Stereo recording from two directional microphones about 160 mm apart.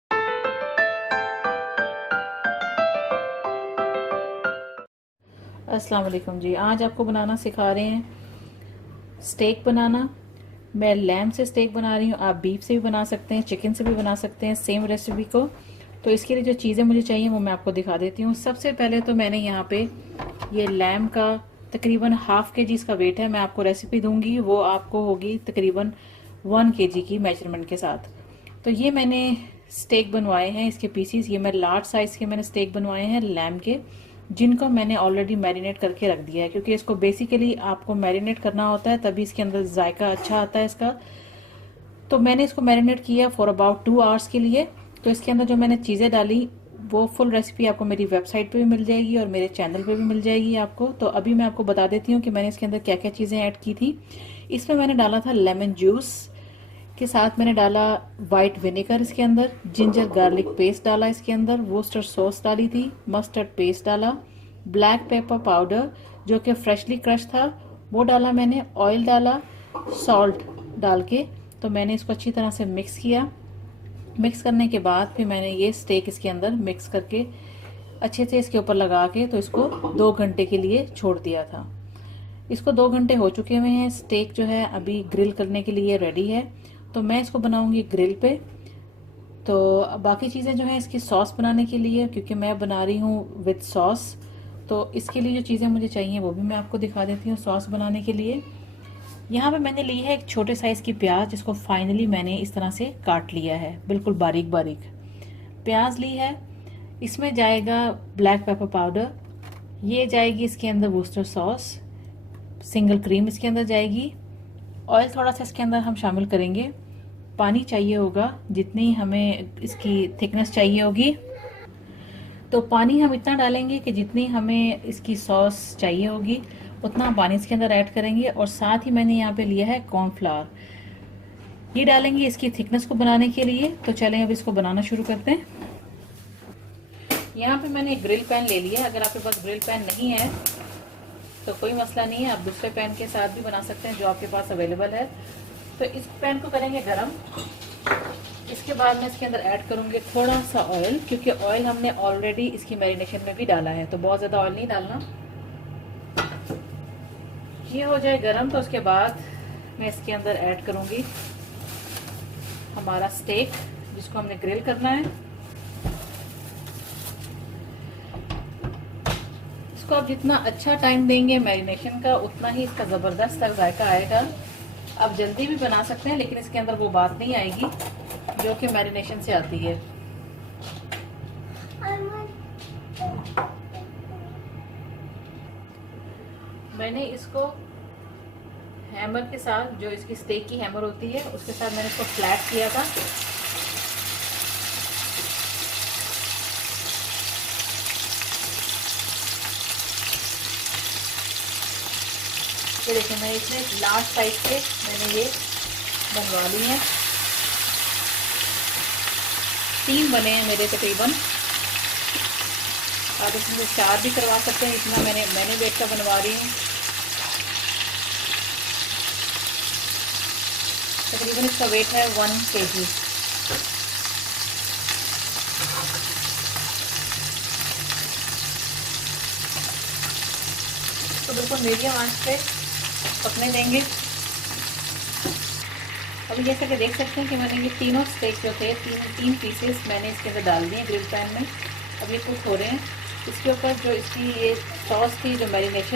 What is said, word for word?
अस्सलाम वालेकुम जी। आज आपको बनाना सिखा रहे हैं स्टेक बनाना। मैं लैम्ब से स्टेक बना रही हूँ, आप बीफ से भी बना सकते हैं, चिकन से भी बना सकते हैं सेम रेसिपी को। तो इसके लिए जो चीज़ें मुझे चाहिए वो मैं आपको दिखा देती हूँ। सबसे पहले तो मैंने यहाँ पे ये लैम्ब का तकरीबन हाफ के जी इसका वेट है। मैं आपको रेसिपी दूंगी, वो आपको होगी तकरीबन वन के जी की मेजरमेंट के साथ। तो ये मैंने स्टेक बनवाए हैं, इसके पीसीस ये मैं लार्ज साइज के मैंने स्टेक बनवाए हैं लैम्ब के, जिनको मैंने ऑलरेडी मैरिनेट करके रख दिया है, क्योंकि इसको बेसिकली आपको मैरिनेट करना होता है तभी इसके अंदर जायका अच्छा आता है इसका। तो मैंने इसको मैरिनेट किया फॉर अबाउट टू आवर्स के लिए। तो इसके अंदर जो मैंने चीज़ें डाली वो फुल रेसिपी आपको मेरी वेबसाइट पे भी मिल जाएगी और मेरे चैनल पे भी मिल जाएगी आपको। तो अभी मैं आपको बता देती हूँ कि मैंने इसके अंदर क्या क्या चीज़ें ऐड की थी। इसमें मैंने डाला था लेमन जूस के साथ, मैंने डाला वाइट विनेगर इसके अंदर, जिंजर गार्लिक पेस्ट डाला इसके अंदर, वोस्टर सॉस डाली थी, मस्टर्ड पेस्ट डाला, ब्लैक पेपर पाउडर जो कि फ्रेशली क्रश था वो डाला मैंने, ऑयल डाला, सॉल्ट डाल के तो मैंने इसको अच्छी तरह से मिक्स किया। मिक्स करने के बाद फिर मैंने ये स्टेक इसके अंदर मिक्स करके अच्छे से इसके ऊपर लगा के तो इसको दो घंटे के लिए छोड़ दिया था। इसको दो घंटे हो चुके हुए हैं। स्टेक जो है अभी ग्रिल करने के लिए रेडी है, तो मैं इसको बनाऊंगी ग्रिल पे। तो बाकी चीज़ें जो है इसकी सॉस बनाने के लिए, क्योंकि मैं बना रही हूँ विद सॉस, तो इसके लिए जो चीज़ें मुझे चाहिए वो भी मैं आपको दिखा देती हूँ सॉस बनाने के लिए। यहाँ पे मैंने ली है एक छोटे साइज़ की प्याज, जिसको फाइनली मैंने इस तरह से काट लिया है, बिल्कुल बारीक बारीक प्याज ली है। इसमें जाएगा ब्लैक पेपर पाउडर, ये जाएगी इसके अंदर वोस्टर सॉस, सिंगल क्रीम इसके अंदर जाएगी, ऑयल थोड़ा सा इसके अंदर हम शामिल करेंगे, पानी चाहिए होगा जितनी हमें इसकी थिकनेस चाहिए होगी। तो पानी हम इतना डालेंगे कि जितनी हमें इसकी सॉस चाहिए होगी उतना पानी इसके अंदर ऐड करेंगे। और साथ ही मैंने यहाँ पे लिया है कॉर्नफ्लावर, ये डालेंगे इसकी थिकनेस को बनाने के लिए। तो चलें अब इसको बनाना शुरू करते हैं। यहाँ पे मैंने एक ग्रिल पैन ले लिया। अगर आपके पास ग्रिल पैन नहीं है तो कोई मसला नहीं है, आप दूसरे पैन के साथ भी बना सकते हैं जो आपके पास अवेलेबल है। तो इस पैन को करेंगे गरम। इसके बाद मैं इसके अंदर ऐड करूंगी थोड़ा सा ऑयल, क्योंकि ऑयल हमने ऑलरेडी इसकी मैरिनेशन में भी डाला है, तो बहुत ज़्यादा ऑयल नहीं डालना। ये हो जाए गरम तो उसके बाद मैं इसके अंदर ऐड करूंगी हमारा स्टेक, जिसको हमने ग्रिल करना है। इसको आप जितना अच्छा टाइम देंगे मैरिनेशन का, उतना ही इसका ज़बरदस्त जायका आएगा। आप जल्दी भी बना सकते हैं, लेकिन इसके अंदर वो बात नहीं आएगी जो कि मैरिनेशन से आती है। मैंने इसको हैमर के साथ, जो इसकी स्टेक की हैमर होती है उसके साथ मैंने इसको फ्लैट किया था। ये देखिए मैं इसमें लार्ज साइज से मैंने ये बनवा ली है। तीन बने हैं मेरे तकरीबन, आप इसमें चार भी करवा सकते हैं, इतना मैंने मैंने वेट का बनवा रही हूँ। तकरीबन इसका वेट है वन के जी। तो बिल्कुल मीडियम आंच पे पकने देंगे। अभी जैसे कि देख सकते हैं कि मैंने ये तीनों स्टेक जो थे, तीन तीन पीसेस मैंने इसके अंदर डाल दिए ग्रिल पैन में। अब ये कुक हो रहे हैं। इसके ऊपर जो इसकी ये सॉस थी, जो मैरिनेशन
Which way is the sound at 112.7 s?
45° left (ahead or behind).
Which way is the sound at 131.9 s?
50° left (ahead or behind).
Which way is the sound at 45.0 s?
50° left (ahead or behind).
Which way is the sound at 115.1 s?
40° left (ahead or behind).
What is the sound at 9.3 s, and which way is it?
A woman's voice, 50° left (ahead or behind).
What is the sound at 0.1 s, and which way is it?
Music, centre (ahead or behind).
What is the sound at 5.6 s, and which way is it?
A woman's voice, 45° left (ahead or behind).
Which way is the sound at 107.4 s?
45° left (ahead or behind).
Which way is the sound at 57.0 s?
50° left (ahead or behind).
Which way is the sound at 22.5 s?
55° left (ahead or behind).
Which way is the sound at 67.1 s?
50° left (ahead or behind).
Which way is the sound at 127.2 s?
45° left (ahead or behind).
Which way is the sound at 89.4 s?
55° left (ahead or behind).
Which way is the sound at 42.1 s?
55° left (ahead or behind).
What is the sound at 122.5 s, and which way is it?
A woman's voice, 45° left (ahead or behind).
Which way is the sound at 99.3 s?
45° left (ahead or behind).